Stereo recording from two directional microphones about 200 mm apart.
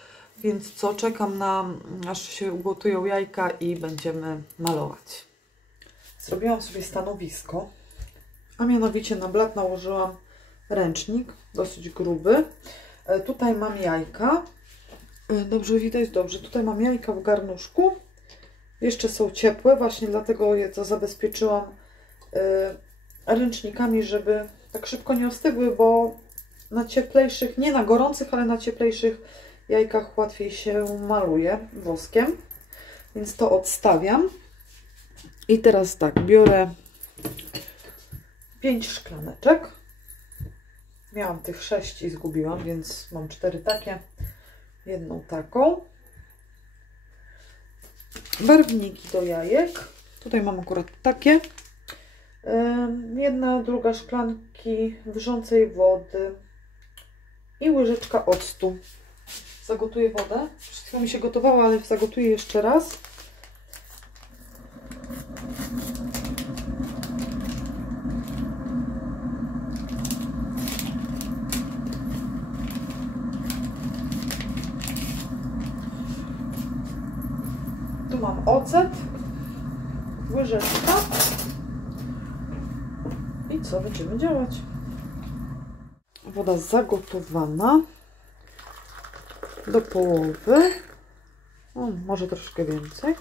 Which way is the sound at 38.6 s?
15° left (ahead or behind).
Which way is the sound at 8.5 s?
25° left (ahead or behind).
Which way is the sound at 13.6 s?
20° left (ahead or behind).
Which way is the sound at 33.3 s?
25° left (ahead or behind).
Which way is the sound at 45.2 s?
10° left (ahead or behind).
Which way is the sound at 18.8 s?
30° left (ahead or behind).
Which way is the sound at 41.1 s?
15° left (ahead or behind).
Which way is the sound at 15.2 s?
45° left (ahead or behind).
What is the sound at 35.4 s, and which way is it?
Speech, 35° left (ahead or behind).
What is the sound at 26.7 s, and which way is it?
Speech, 25° left (ahead or behind).